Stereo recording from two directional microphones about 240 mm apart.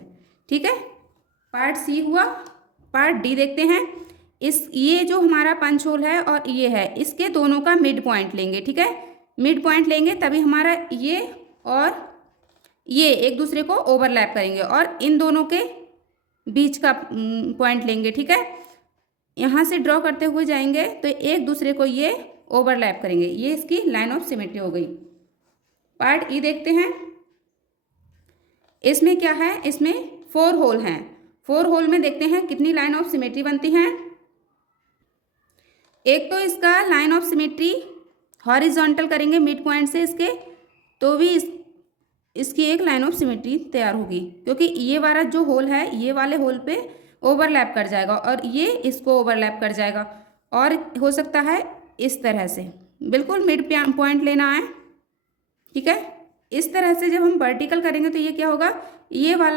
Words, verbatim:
ठीक है, पार्ट सी हुआ। पार्ट डी देखते हैं। इस ये जो हमारा पंच होल है और ये है, इसके दोनों का मिड पॉइंट लेंगे। ठीक है, मिड पॉइंट लेंगे तभी हमारा ये और ये एक दूसरे को ओवरलैप करेंगे और इन दोनों के बीच का पॉइंट लेंगे। ठीक है, यहाँ से ड्रॉ करते हुए जाएंगे तो एक दूसरे को ये ओवरलैप करेंगे। ये इसकी लाइन ऑफ सिमेट्री हो गई। पार्ट ई देखते हैं। इसमें क्या है, इसमें फोर होल हैं। फोर होल में देखते हैं कितनी लाइन ऑफ सिमेट्री बनती हैं। एक तो इसका लाइन ऑफ सिमेट्री हॉरिजॉन्टल करेंगे मिड पॉइंट से इसके, तो भी इस इसकी एक लाइन ऑफ सिमेट्री तैयार होगी, क्योंकि ये वाला जो होल है ये वाले होल पे ओवरलैप कर जाएगा और ये इसको ओवरलैप कर जाएगा। और हो सकता है इस तरह से बिल्कुल मिड पॉइंट लेना है। ठीक है, इस तरह से जब हम वर्टिकल करेंगे तो ये क्या होगा, ये वाला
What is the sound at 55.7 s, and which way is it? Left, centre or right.
A woman's voice, right.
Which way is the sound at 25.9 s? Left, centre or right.
Right.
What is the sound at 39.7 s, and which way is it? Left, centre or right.
A woman's voice, right.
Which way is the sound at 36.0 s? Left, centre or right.
Right.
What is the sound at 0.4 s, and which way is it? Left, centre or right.
A woman's voice, right.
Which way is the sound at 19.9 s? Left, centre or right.
Right.